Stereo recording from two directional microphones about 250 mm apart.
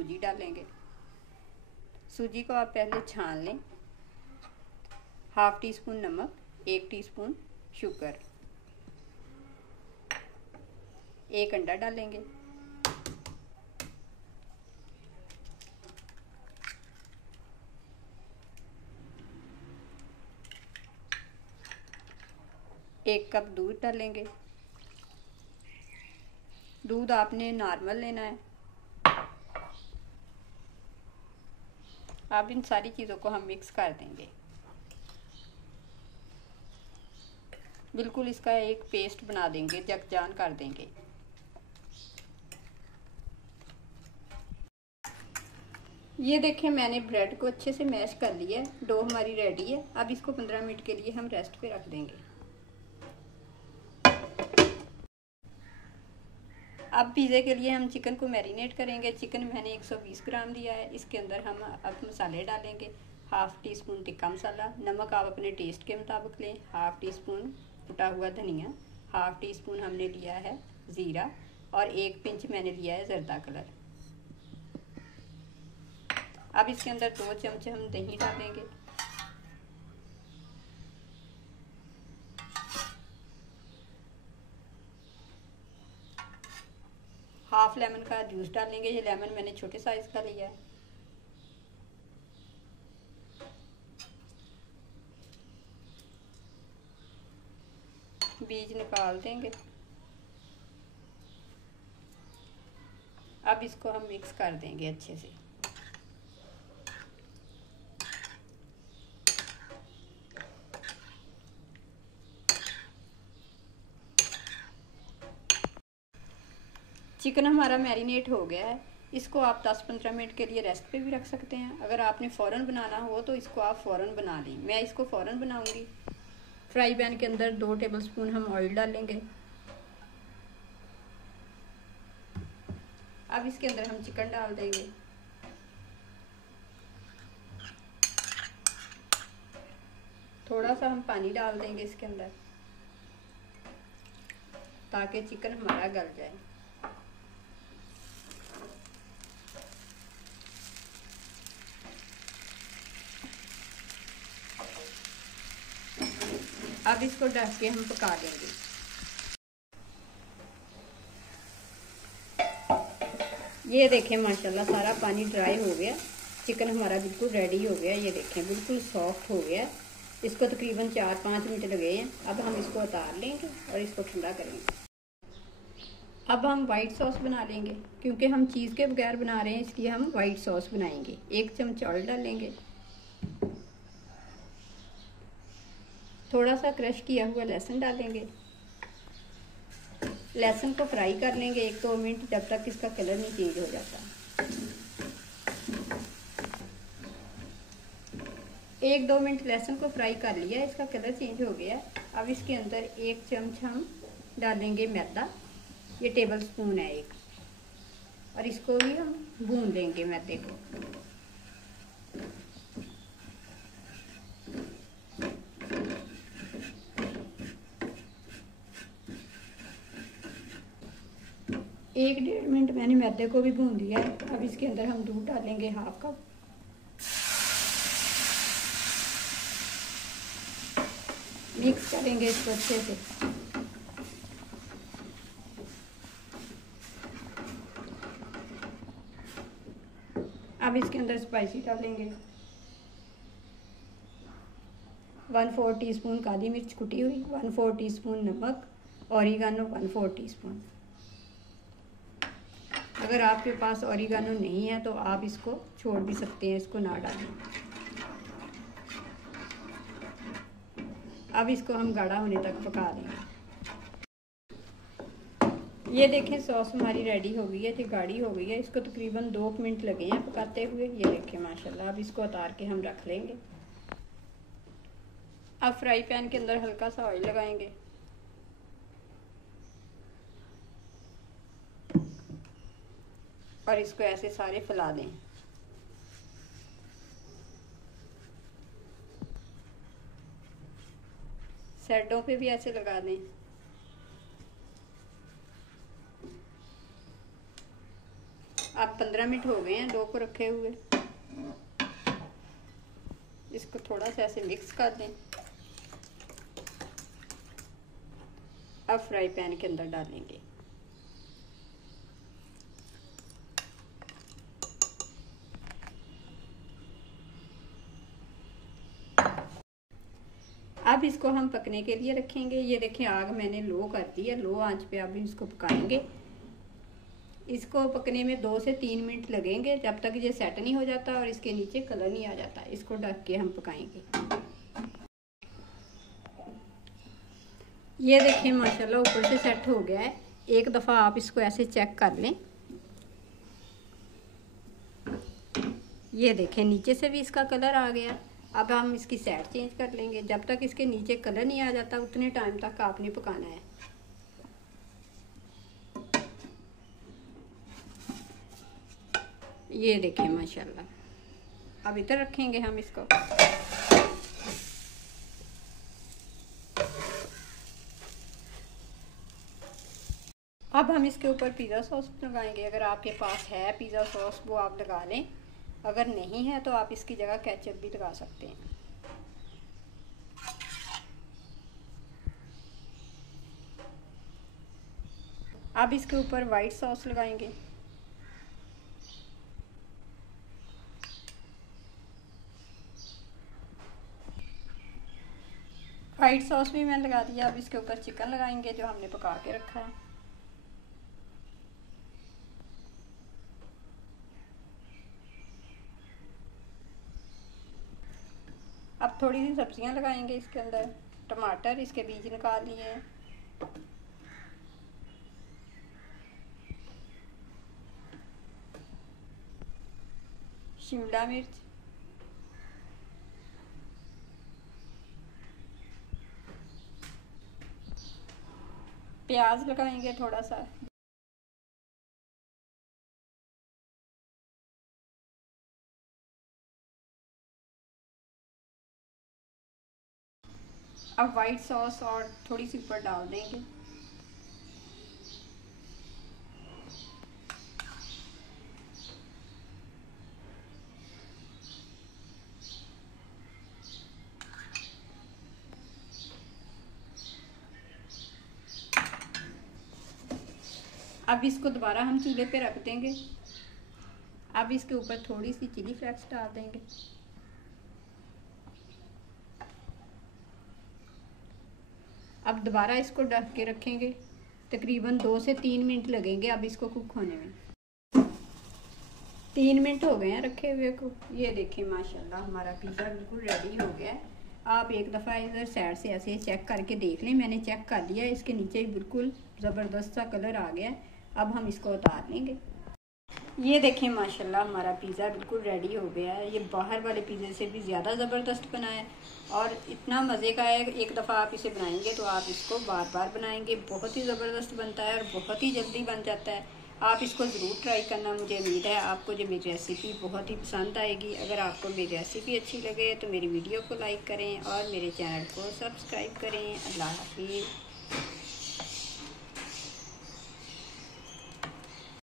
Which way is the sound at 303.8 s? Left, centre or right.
Right.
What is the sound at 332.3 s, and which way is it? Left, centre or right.
A woman's voice, right.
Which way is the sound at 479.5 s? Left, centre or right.
Right.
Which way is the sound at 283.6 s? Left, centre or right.
Right.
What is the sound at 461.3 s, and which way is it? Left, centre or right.
A woman's voice, right.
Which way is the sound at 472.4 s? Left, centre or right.
Right.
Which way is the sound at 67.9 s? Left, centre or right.
Right.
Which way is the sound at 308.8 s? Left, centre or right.
Right.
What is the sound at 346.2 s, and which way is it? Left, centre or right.
A woman's voice, right.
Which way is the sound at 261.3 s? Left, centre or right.
Right.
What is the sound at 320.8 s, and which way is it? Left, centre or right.
A woman's voice, right.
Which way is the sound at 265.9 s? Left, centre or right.
Right.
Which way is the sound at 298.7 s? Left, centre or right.
Right.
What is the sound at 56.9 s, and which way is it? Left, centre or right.
A woman's voice, right.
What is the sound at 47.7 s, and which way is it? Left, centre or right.
A woman's voice, right.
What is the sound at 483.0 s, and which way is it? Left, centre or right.
A woman's voice, right.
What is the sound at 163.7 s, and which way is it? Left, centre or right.
Speech, right.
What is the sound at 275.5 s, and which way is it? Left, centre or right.
A woman's voice, right.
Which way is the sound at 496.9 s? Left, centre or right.
Right.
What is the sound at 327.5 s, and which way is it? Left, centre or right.
A woman's voice, right.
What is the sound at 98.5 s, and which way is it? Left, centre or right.
Dishes, right.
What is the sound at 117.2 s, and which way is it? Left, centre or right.
A woman's voice, right.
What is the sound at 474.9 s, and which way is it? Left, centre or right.
A woman's voice, right.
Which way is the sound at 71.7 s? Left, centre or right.
Right.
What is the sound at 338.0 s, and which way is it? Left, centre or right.
A woman's voice, right.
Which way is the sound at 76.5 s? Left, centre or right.
Right.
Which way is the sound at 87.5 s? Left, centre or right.
Right.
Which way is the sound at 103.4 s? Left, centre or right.
Right.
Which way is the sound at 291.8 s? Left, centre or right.
Right.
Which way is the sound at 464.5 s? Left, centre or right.
Right.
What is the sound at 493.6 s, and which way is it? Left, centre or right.
A woman's voice, right.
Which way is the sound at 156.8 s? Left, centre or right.
Right.